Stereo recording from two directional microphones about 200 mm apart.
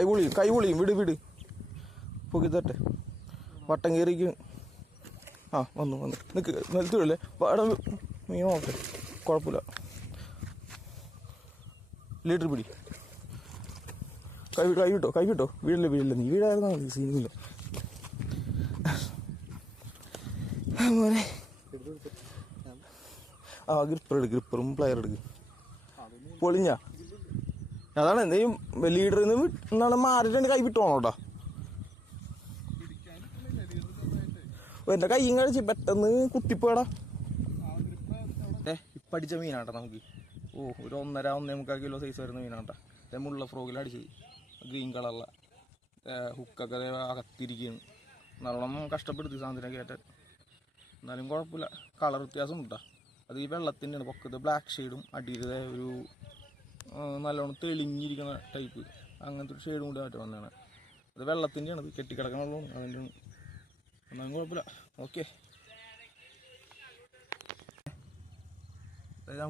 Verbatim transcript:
കൈപൊളിയും കൈപൊളിയും വിട് വിട് പൊക്കി തട്ടെ വട്ടം കയറിക്കും. ആ വന്നു വന്നു നിൽക്ക് നിലത്തിടല്ലേ അവിടെ മീൻ നോക്കെ കുഴപ്പമില്ല. ലീറ്റർ പിടി കൈ കൈ വിട്ടോ കൈ വിട്ടോ വീടില്ല വീടില്ല നീ വീടായിരുന്നാ മതി സീനില്ല മോനെ. ആ ഗ്രിപ്പർ എടുക്ക് ഗ്രിപ്പറും പ്ലെയർ എടുക്ക്. പൊളിഞ്ഞ അതാണ് എന്തെങ്കിലും ലീഡറിൽ നിന്ന് എന്നാണ് മാറിയിട്ട് കൈ വിട്ടോണോട്ടാ. എൻ്റെ കയ്യും കഴിച്ച് പെട്ടെന്ന് കുത്തിപ്പോടാ. ഏ ഇപ്പം അടിച്ച മീനാട്ടാ നമുക്ക്. ഓ ഒരു ഒന്നര ഒന്നേ മുക്കാൽ കിലോ സൈസ് വരുന്ന മീനാട്ടാ. മുള്ള ഫ്രോഗിൽ അടിച്ചത് ഗ്രീൻ കളറുള്ള ഹുക്കൊക്കെ അകത്തിരിക്കുകയാണ്. നല്ലോണം കഷ്ടപ്പെടുത്തി സാധനത്തിനെ കയറ്റാൻ. എന്നാലും കുഴപ്പമില്ല, കളർ വ്യത്യാസം ഉണ്ടാ. അത് ഈ വെള്ളത്തിൻ്റെയാണ് പൊക്കത്ത് ബ്ലാക്ക് ഷെയ്ഡും അടിയിലെ ഒരു നല്ലോണം തെളിഞ്ഞിരിക്കുന്ന ടൈപ്പ് അങ്ങനത്തെ ഒരു ഷെയ്ഡും കൂടി ആയിട്ട് വന്നതാണ്. അത് വെള്ളത്തിൻ്റെയാണ്, അത് കെട്ടിക്കിടക്കുന്ന വെള്ളമാണ് അതിൻ്റെ. എന്നാലും കുഴപ്പമില്ല, ഓക്കെ.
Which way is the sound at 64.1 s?
45° left (ahead or behind).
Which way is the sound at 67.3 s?
15° left (ahead or behind).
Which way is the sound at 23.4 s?
10° left (ahead or behind).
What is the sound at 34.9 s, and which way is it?
Speech, 10° left (ahead or behind).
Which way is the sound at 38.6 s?
15° left (ahead or behind).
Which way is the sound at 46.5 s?
25° left (ahead or behind).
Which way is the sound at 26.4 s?
15° left (ahead or behind).